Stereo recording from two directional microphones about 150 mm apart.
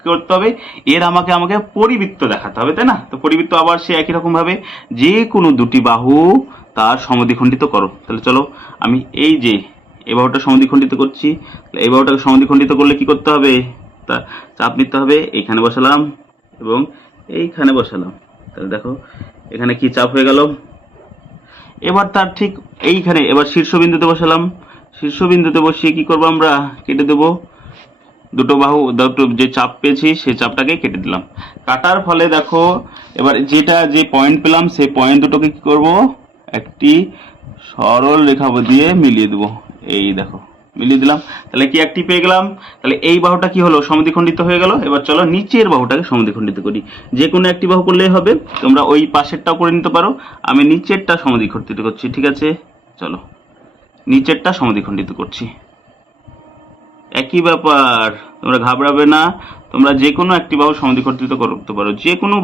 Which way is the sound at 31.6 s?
20° right (ahead or behind).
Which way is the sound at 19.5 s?
20° left (ahead or behind).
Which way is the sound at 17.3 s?
15° left (ahead or behind).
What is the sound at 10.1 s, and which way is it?
Speech, 15° left (ahead or behind).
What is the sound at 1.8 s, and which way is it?
A man's voice, 10° right (ahead or behind).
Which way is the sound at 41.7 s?
5° right (ahead or behind).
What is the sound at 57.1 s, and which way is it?
Speech, centre (ahead or behind).